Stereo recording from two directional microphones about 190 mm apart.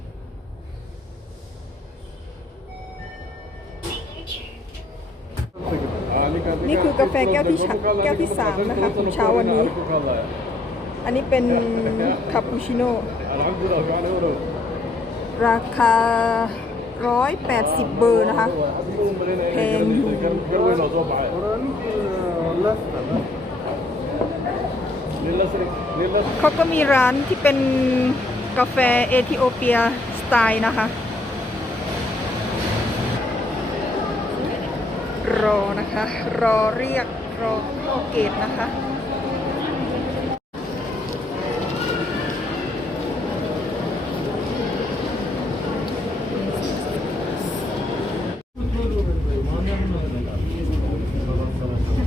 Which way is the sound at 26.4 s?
10° left (ahead or behind).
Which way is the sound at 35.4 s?
5° left (ahead or behind).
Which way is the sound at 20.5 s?
45° right (ahead or behind).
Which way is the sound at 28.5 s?
10° left (ahead or behind).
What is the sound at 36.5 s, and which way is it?
Speech, 15° left (ahead or behind).